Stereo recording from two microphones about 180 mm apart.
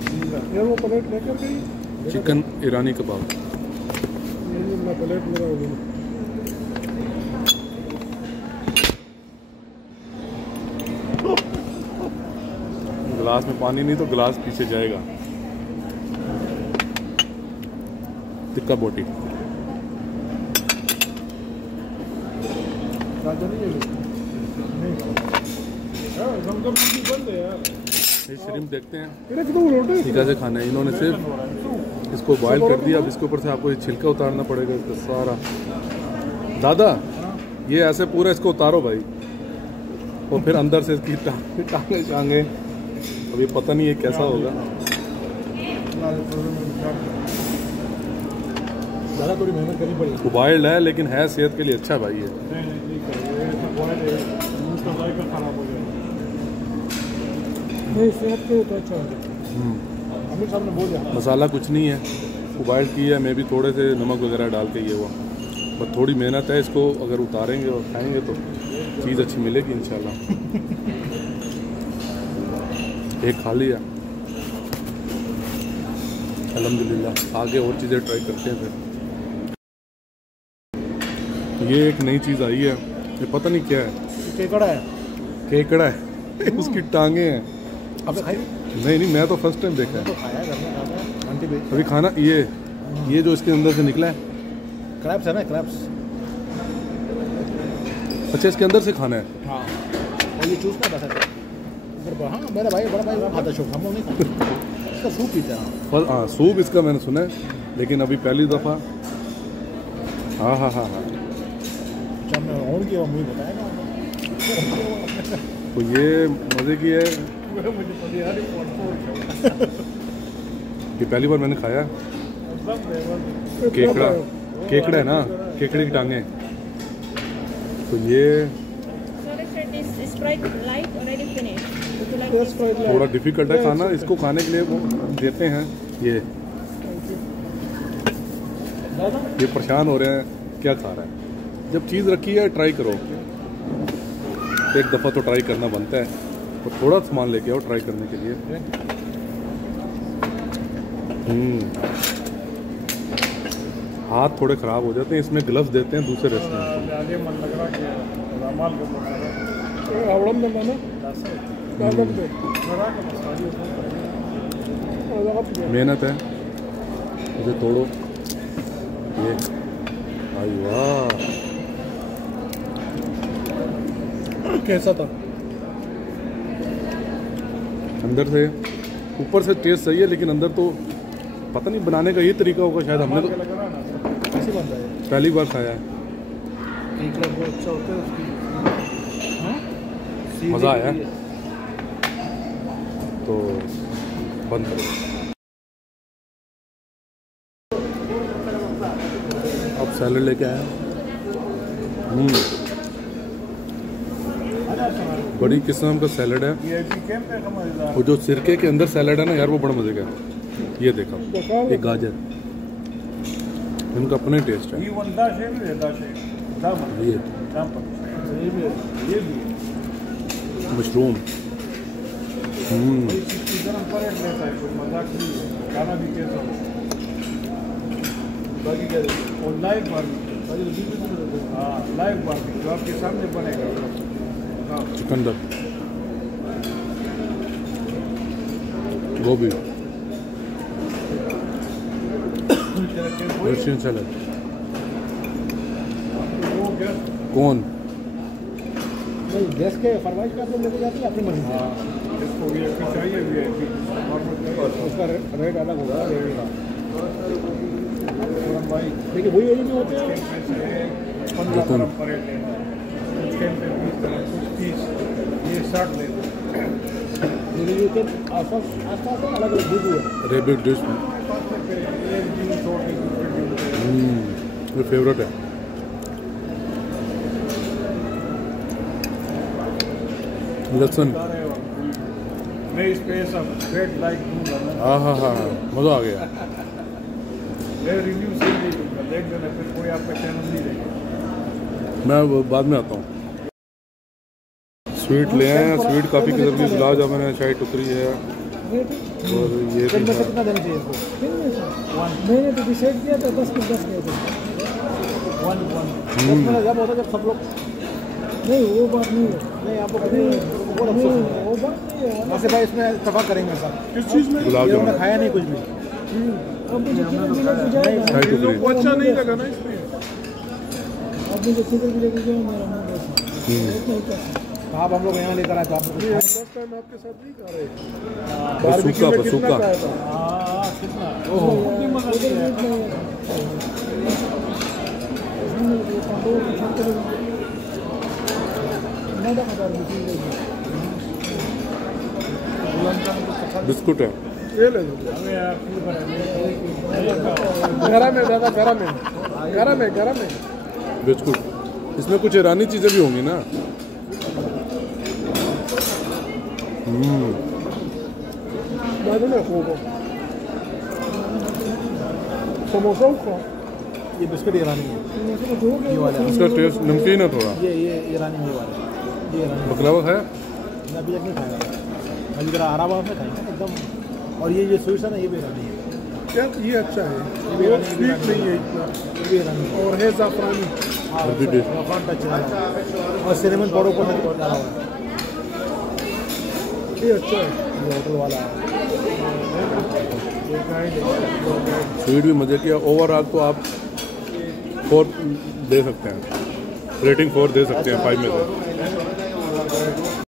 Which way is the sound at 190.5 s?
15° right (ahead or behind).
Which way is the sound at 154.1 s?
15° right (ahead or behind).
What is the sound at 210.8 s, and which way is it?
Speech, 10° right (ahead or behind).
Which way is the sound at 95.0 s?
Centre (ahead or behind).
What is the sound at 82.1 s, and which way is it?
Speech, 15° right (ahead or behind).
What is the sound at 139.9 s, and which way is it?
Speech, 15° right (ahead or behind).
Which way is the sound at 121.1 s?
15° right (ahead or behind).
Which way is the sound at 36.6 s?
15° right (ahead or behind).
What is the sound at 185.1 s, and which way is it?
Speech, 15° right (ahead or behind).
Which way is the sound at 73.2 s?
15° right (ahead or behind).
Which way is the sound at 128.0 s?
15° right (ahead or behind).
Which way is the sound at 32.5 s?
15° right (ahead or behind).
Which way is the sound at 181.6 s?
15° right (ahead or behind).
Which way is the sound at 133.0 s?
15° right (ahead or behind).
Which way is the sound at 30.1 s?
15° right (ahead or behind).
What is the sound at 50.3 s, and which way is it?
Speech, 15° right (ahead or behind).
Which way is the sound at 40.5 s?
15° right (ahead or behind).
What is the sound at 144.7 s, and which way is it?
Speech, 15° right (ahead or behind).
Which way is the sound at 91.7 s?
15° right (ahead or behind).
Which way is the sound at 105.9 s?
15° right (ahead or behind).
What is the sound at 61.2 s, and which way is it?
Speech, 15° right (ahead or behind).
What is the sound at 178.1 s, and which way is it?
Speech, 20° right (ahead or behind).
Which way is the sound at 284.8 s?
15° right (ahead or behind).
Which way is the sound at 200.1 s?
15° right (ahead or behind).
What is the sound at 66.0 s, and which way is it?
Speech, 10° right (ahead or behind).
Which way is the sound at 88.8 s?
15° right (ahead or behind).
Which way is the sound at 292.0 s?
15° right (ahead or behind).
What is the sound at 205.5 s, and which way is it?
Speech, 15° right (ahead or behind).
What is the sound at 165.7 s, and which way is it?
Speech, 20° right (ahead or behind).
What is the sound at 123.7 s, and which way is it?
Speech, 15° right (ahead or behind).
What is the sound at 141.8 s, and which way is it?
Speech, 15° right (ahead or behind).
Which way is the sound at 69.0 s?
15° right (ahead or behind).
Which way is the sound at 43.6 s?
15° right (ahead or behind).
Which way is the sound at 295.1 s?
15° right (ahead or behind).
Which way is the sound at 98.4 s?
20° right (ahead or behind).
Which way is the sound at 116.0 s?
15° right (ahead or behind).